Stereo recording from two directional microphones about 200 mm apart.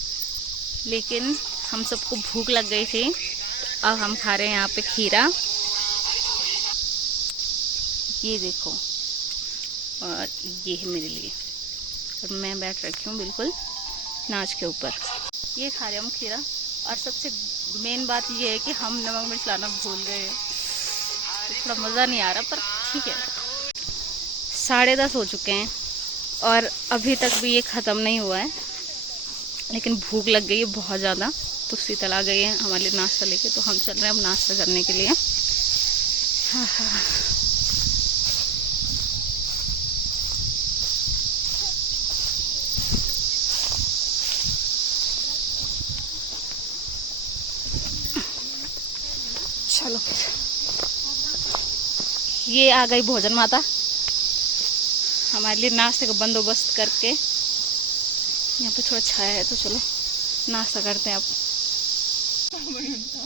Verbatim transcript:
लेकिन हम सबको भूख लग गई थी। अब हम खा रहे हैं यहाँ पे खीरा, ये देखो, और ये है मेरे लिए, और मैं बैठ रखी हूँ बिल्कुल नाच के ऊपर। ये खा रहे हम खीरा। और सबसे मेन बात ये है कि हम नमक मिर्च लाना भूल गए, तो थोड़ा मज़ा नहीं आ रहा, पर ठीक है। साढ़े दस हो चुके हैं और अभी तक भी ये ख़त्म नहीं हुआ है, लेकिन भूख लग गई है बहुत ज़्यादा। तो शीतल आ गई है हमारे लिए नाश्ता लेके, तो हम चल रहे हैं अब नाश्ता करने के लिए। हाँ हाँ, चलो फिर। ये आ गई भोजन माता हमारे लिए नाश्ते का बंदोबस्त करके। यहाँ पे थोड़ा छाया है, तो चलो नाश्ता करते हैं अब।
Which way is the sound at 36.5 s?
10° left (ahead or behind).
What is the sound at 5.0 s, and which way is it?
Cricket, 5° right (ahead or behind).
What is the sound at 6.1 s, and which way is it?
Music, 25° left (ahead or behind).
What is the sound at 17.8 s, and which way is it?
Cricket, 10° right (ahead or behind).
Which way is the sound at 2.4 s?
Centre (ahead or behind).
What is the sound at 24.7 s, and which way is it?
Speech, centre (ahead or behind).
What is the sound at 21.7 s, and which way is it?
Speech, 10° right (ahead or behind).